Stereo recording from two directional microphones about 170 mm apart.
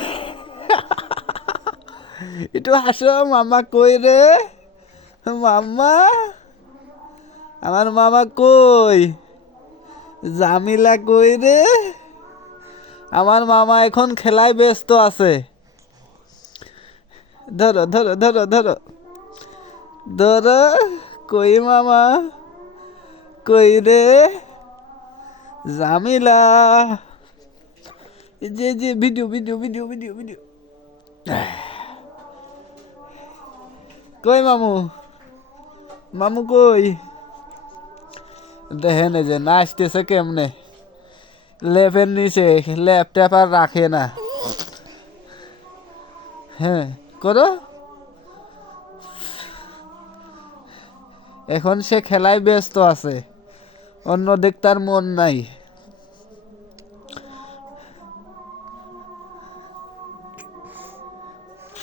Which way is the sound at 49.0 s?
30° left (ahead or behind).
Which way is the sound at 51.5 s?
35° left (ahead or behind).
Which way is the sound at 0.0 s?
30° left (ahead or behind).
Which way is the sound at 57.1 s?
35° left (ahead or behind).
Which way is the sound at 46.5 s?
30° left (ahead or behind).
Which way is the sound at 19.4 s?
40° left (ahead or behind).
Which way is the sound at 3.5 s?
35° left (ahead or behind).